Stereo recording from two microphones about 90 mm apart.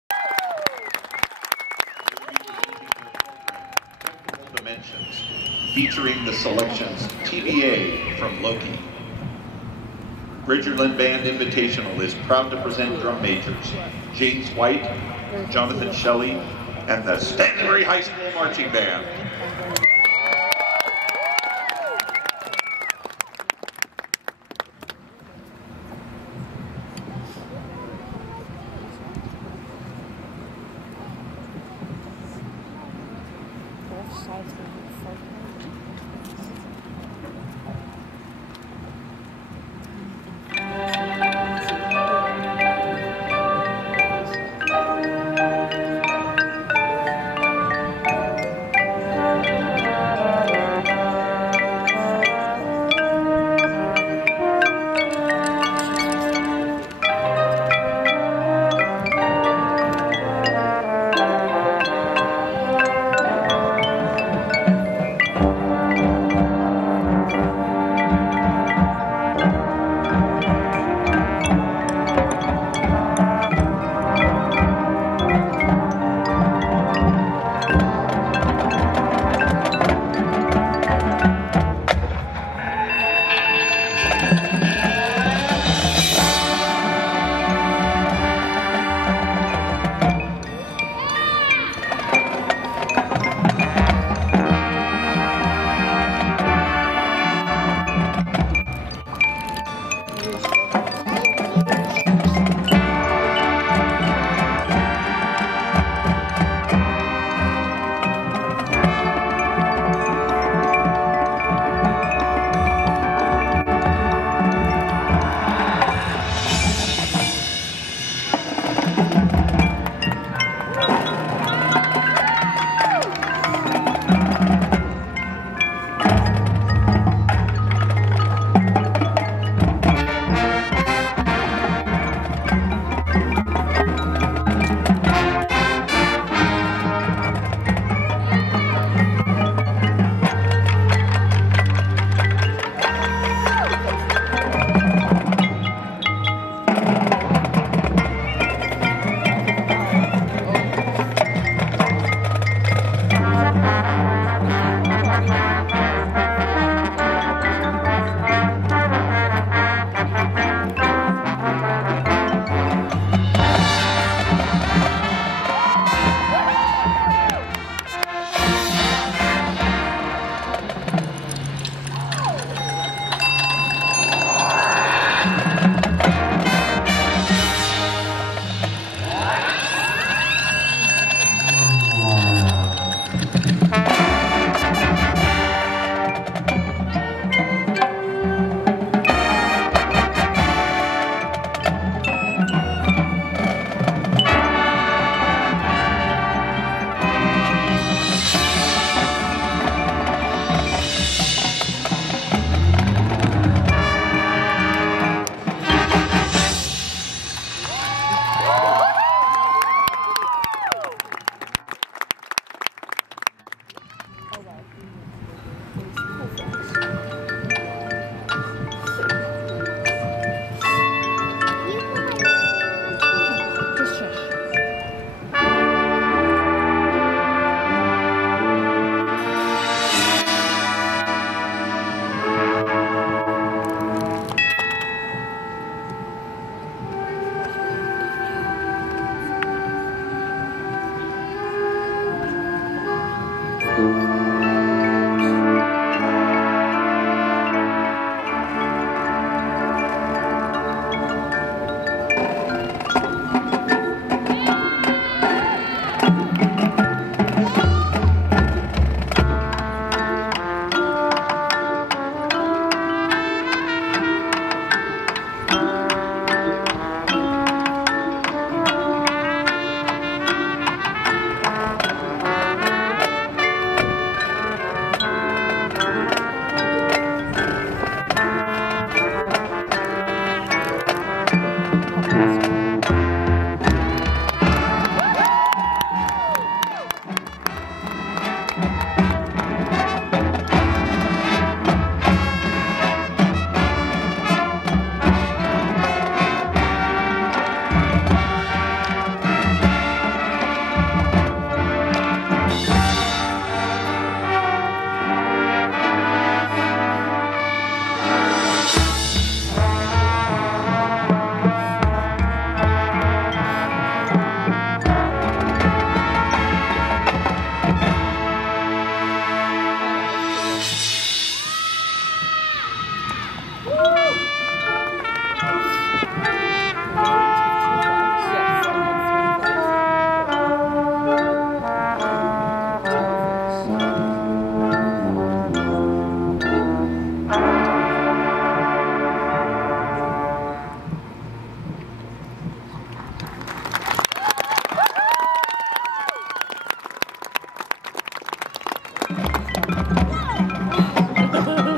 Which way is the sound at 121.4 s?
20° left (ahead or behind).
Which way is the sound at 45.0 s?
5° right (ahead or behind).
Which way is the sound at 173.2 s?
15° right (ahead or behind).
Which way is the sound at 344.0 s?
50° right (ahead or behind).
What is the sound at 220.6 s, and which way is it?
Music, 10° right (ahead or behind).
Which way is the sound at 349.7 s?
10° left (ahead or behind).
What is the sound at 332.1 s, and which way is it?
Music, 10° right (ahead or behind).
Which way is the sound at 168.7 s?
Centre (ahead or behind).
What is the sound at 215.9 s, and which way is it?
Music, 5° left (ahead or behind).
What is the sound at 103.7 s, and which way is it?
Music, 25° left (ahead or behind).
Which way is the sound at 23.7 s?
60° right (ahead or behind).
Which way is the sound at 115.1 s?
20° left (ahead or behind).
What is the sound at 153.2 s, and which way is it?
Music, 20° right (ahead or behind).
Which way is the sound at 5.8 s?
35° right (ahead or behind).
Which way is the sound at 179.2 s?
15° right (ahead or behind).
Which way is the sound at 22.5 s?
65° right (ahead or behind).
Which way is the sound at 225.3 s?
10° right (ahead or behind).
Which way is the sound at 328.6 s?
Centre (ahead or behind).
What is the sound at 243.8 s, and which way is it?
Music, 35° left (ahead or behind).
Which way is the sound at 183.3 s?
15° right (ahead or behind).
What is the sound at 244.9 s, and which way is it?
Music, 5° left (ahead or behind).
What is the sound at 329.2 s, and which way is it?
Brass instrument, centre (ahead or behind).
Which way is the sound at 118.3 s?
25° left (ahead or behind).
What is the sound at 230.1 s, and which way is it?
Music, 20° left (ahead or behind).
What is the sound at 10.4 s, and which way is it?
Speech, 40° right (ahead or behind).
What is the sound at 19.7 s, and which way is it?
Run, 65° right (ahead or behind).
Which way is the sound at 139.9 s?
25° left (ahead or behind).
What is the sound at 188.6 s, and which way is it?
Music, 5° left (ahead or behind).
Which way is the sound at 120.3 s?
20° left (ahead or behind).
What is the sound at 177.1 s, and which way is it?
Music, 10° right (ahead or behind).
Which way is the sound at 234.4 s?
20° left (ahead or behind).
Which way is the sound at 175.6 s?
10° left (ahead or behind).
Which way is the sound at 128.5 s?
20° left (ahead or behind).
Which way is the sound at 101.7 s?
25° left (ahead or behind).